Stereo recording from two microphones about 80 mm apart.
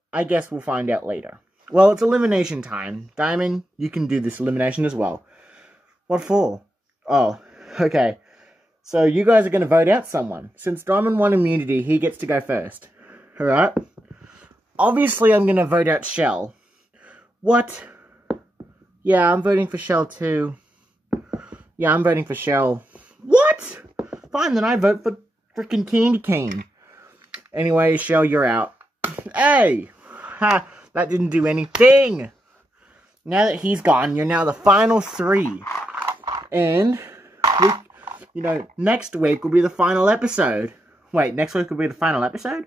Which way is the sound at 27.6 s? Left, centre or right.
Right.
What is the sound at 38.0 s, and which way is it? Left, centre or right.
Speech, right.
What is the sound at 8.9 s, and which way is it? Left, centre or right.
Speech, centre.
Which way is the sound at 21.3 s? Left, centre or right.
Centre.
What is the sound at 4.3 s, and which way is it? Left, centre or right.
Speech, right.